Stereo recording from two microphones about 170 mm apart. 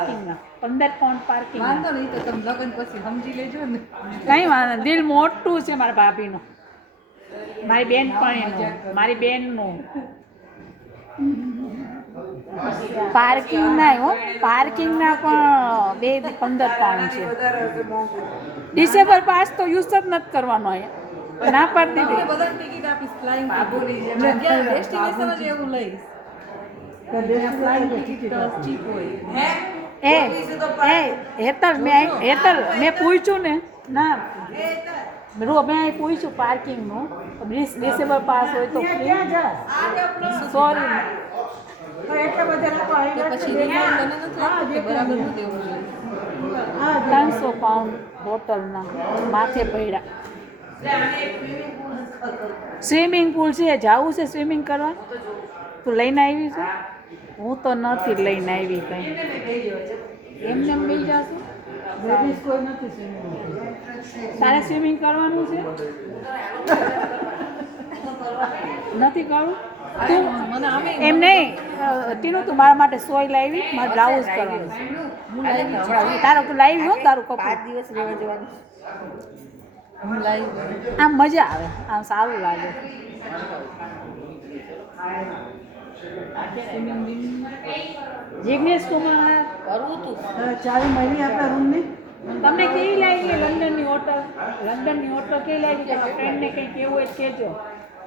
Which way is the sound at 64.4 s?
45° left (ahead or behind).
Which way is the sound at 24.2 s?
45° right (ahead or behind).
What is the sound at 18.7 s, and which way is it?
A woman's voice, 15° right (ahead or behind).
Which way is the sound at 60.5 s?
60° left (ahead or behind).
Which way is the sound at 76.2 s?
10° right (ahead or behind).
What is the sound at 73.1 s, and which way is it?
A woman's voice, 10° right (ahead or behind).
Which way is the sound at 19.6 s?
10° right (ahead or behind).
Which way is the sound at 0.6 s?
45° left (ahead or behind).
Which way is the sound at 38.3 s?
10° right (ahead or behind).